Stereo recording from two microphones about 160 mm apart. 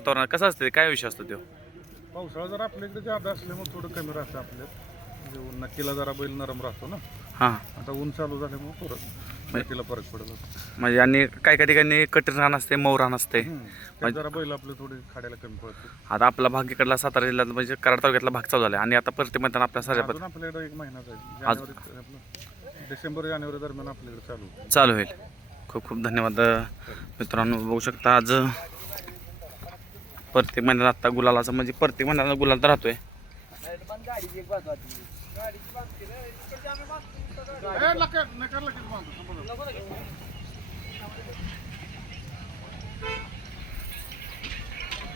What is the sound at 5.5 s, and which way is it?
Speech, 20° left (ahead or behind).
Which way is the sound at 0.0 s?
10° left (ahead or behind).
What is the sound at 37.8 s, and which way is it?
Speech, 35° right (ahead or behind).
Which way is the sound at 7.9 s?
20° left (ahead or behind).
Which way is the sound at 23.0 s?
20° left (ahead or behind).